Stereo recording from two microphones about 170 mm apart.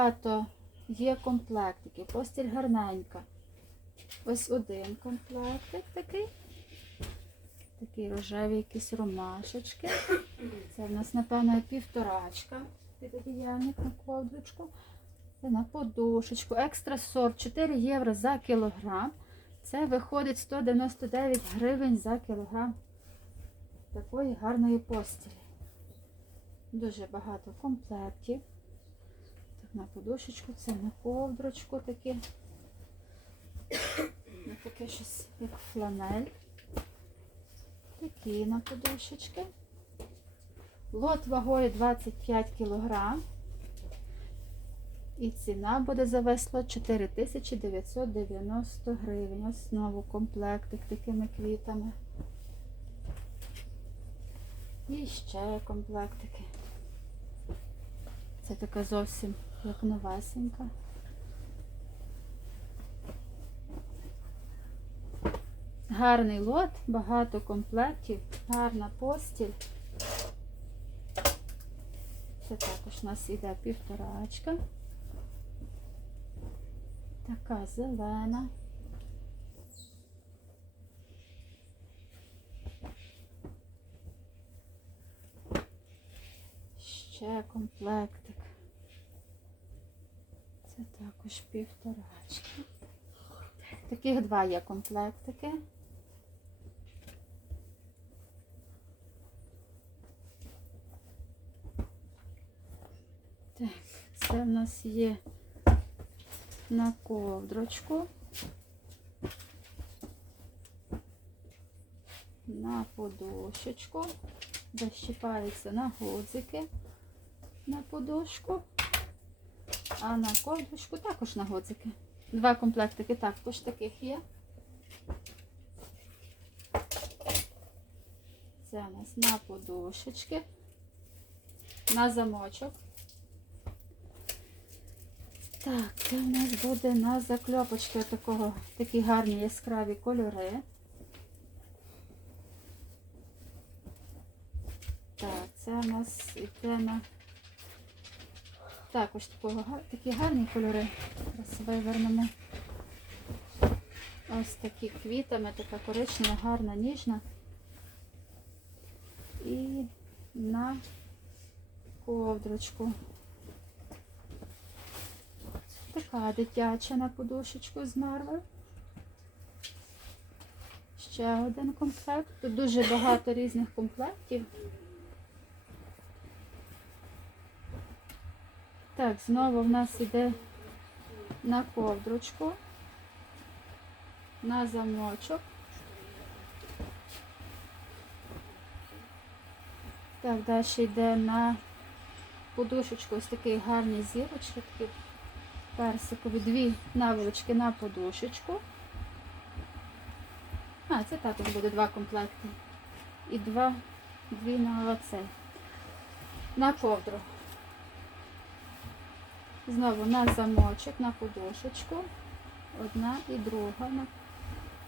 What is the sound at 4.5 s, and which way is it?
Speech, 30° right (ahead or behind).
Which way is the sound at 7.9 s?
5° right (ahead or behind).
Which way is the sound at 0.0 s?
20° right (ahead or behind).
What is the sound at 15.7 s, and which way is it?
Speech, 15° right (ahead or behind).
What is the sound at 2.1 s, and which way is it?
Speech, 10° right (ahead or behind).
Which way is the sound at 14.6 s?
35° right (ahead or behind).